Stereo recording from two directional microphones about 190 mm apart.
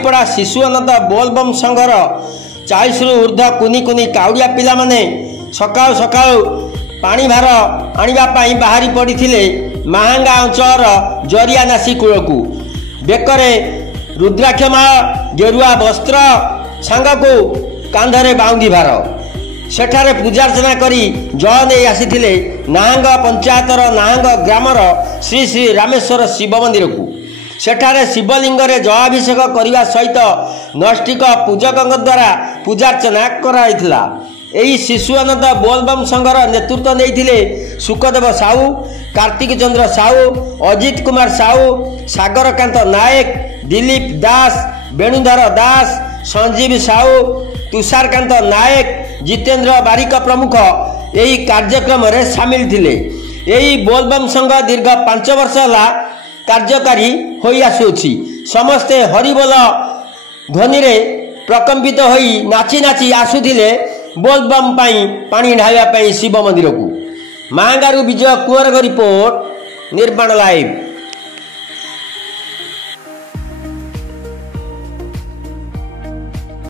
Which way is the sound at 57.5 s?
35° left (ahead or behind).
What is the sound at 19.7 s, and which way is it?
Speech, 40° left (ahead or behind).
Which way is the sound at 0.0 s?
35° left (ahead or behind).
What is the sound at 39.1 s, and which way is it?
A man's voice, 40° left (ahead or behind).